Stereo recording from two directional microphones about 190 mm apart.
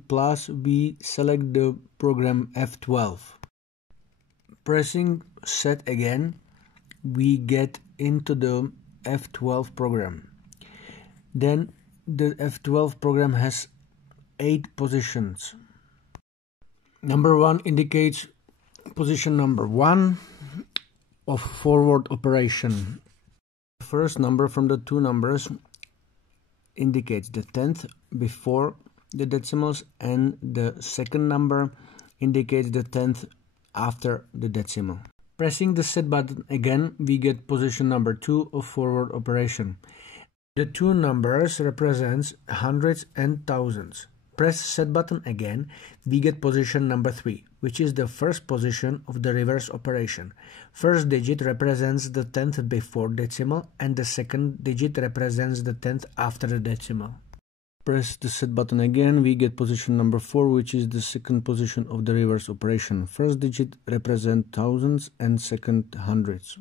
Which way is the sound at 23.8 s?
35° left (ahead or behind).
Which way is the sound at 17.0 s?
35° left (ahead or behind).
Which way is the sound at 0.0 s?
35° left (ahead or behind).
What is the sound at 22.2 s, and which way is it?
Speech, 25° left (ahead or behind).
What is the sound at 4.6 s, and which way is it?
Speech, 35° left (ahead or behind).